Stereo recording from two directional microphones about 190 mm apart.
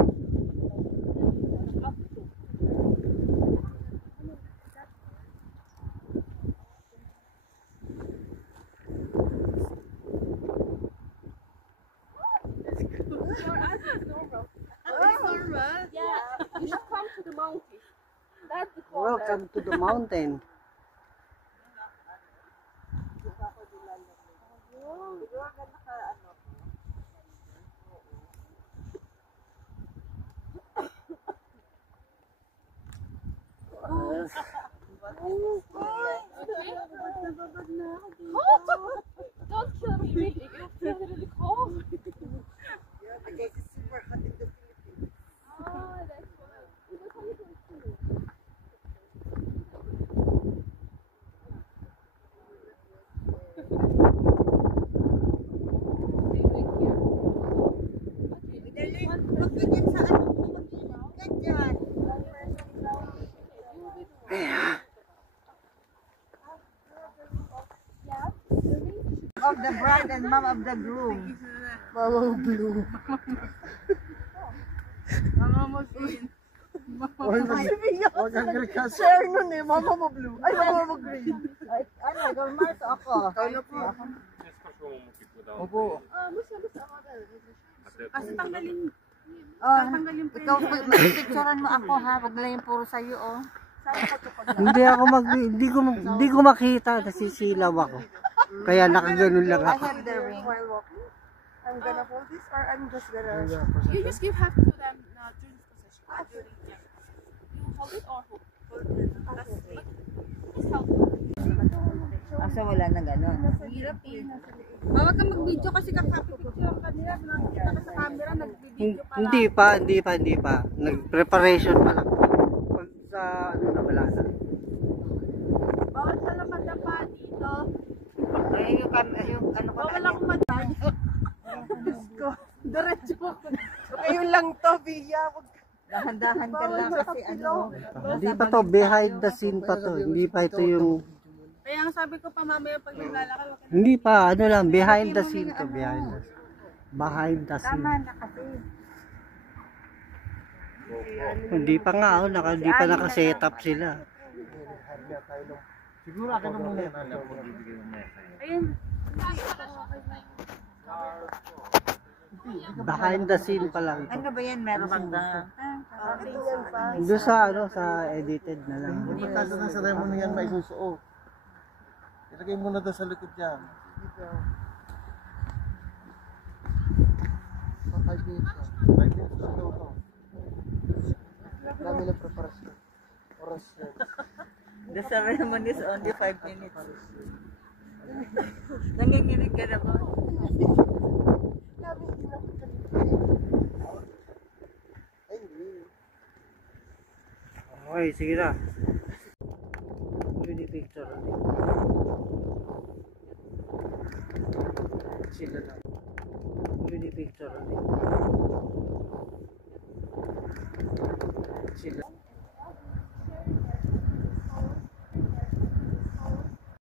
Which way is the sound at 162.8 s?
5° right (ahead or behind).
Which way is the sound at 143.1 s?
50° left (ahead or behind).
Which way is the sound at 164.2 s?
35° left (ahead or behind).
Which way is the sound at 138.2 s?
15° left (ahead or behind).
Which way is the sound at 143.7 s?
5° right (ahead or behind).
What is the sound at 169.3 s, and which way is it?
Speech, 45° right (ahead or behind).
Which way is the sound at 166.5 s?
20° right (ahead or behind).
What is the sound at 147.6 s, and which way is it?
Speech, 10° left (ahead or behind).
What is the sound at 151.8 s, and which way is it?
Speech, 25° right (ahead or behind).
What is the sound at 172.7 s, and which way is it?
Speech, 20° left (ahead or behind).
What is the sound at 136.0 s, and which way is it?
A woman's voice, 25° left (ahead or behind).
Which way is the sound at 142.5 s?
60° left (ahead or behind).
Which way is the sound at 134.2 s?
5° right (ahead or behind).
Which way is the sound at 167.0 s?
5° left (ahead or behind).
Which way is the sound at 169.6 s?
30° right (ahead or behind).